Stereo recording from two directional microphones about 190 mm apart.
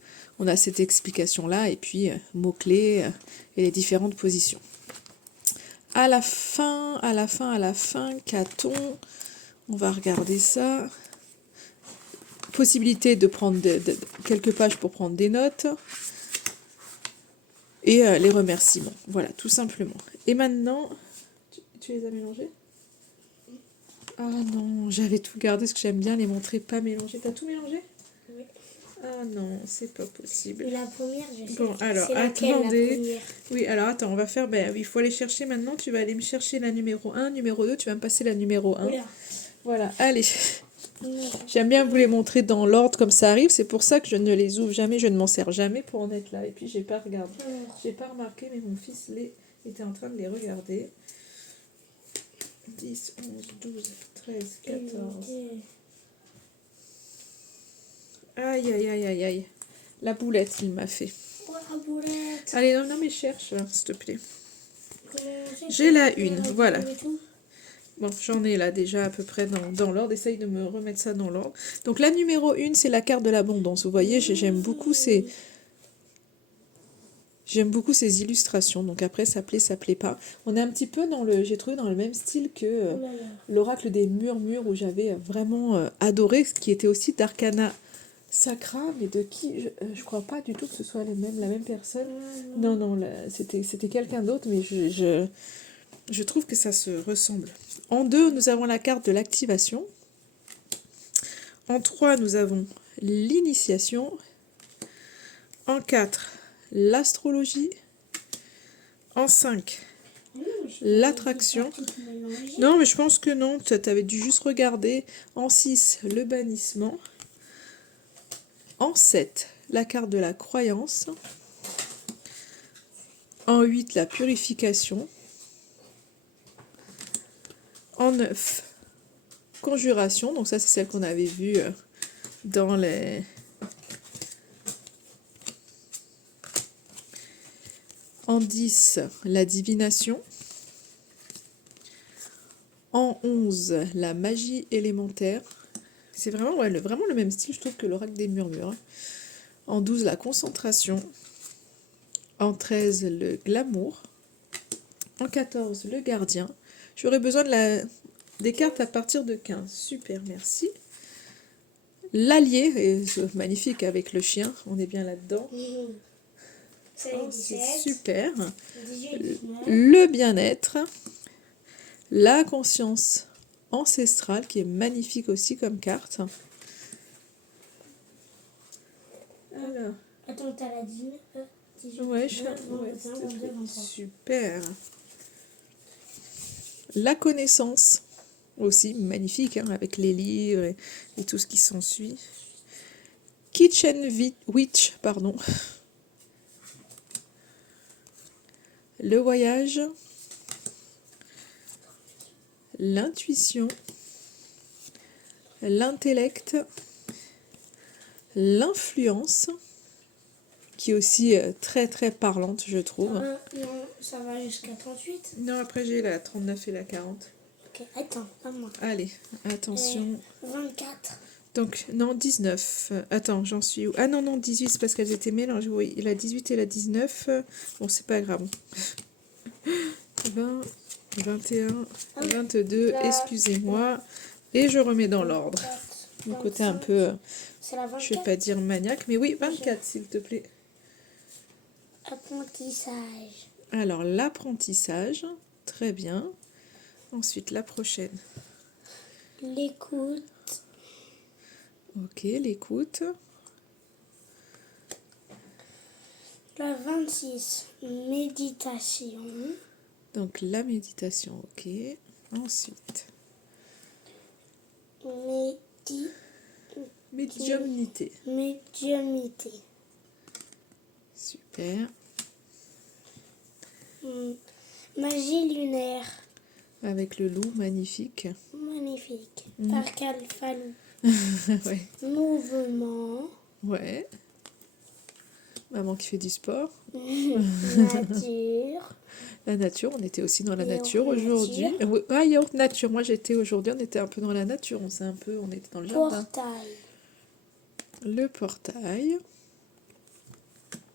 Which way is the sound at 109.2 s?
60° left (ahead or behind).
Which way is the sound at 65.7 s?
65° left (ahead or behind).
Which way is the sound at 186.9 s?
45° left (ahead or behind).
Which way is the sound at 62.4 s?
55° left (ahead or behind).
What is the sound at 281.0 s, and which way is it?
Speech, 45° left (ahead or behind).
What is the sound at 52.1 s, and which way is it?
Finger snapping, 40° left (ahead or behind).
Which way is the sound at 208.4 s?
45° left (ahead or behind).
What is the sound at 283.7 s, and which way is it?
Speech, 45° left (ahead or behind).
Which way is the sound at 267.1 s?
50° left (ahead or behind).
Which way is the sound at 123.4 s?
55° left (ahead or behind).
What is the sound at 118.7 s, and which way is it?
A woman's voice, 45° left (ahead or behind).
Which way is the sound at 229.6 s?
55° left (ahead or behind).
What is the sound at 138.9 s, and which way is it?
Speech, 45° left (ahead or behind).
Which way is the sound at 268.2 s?
20° left (ahead or behind).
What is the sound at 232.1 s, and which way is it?
Speech, 30° left (ahead or behind).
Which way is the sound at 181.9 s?
60° left (ahead or behind).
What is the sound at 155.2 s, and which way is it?
Speech, 55° left (ahead or behind).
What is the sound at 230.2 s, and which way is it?
Speech, 50° left (ahead or behind).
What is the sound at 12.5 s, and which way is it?
Speech, 40° left (ahead or behind).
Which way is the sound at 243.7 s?
45° left (ahead or behind).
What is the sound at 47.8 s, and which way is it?
Speech, 50° left (ahead or behind).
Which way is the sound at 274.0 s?
25° left (ahead or behind).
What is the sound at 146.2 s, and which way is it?
Speech, 55° left (ahead or behind).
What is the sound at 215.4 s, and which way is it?
Speech, 55° left (ahead or behind).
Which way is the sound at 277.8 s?
45° left (ahead or behind).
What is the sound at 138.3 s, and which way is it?
A woman's voice, 50° left (ahead or behind).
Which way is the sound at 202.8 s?
45° left (ahead or behind).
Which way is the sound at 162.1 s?
45° left (ahead or behind).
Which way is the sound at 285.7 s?
40° left (ahead or behind).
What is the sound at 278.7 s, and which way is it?
Speech, 20° left (ahead or behind).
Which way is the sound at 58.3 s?
65° left (ahead or behind).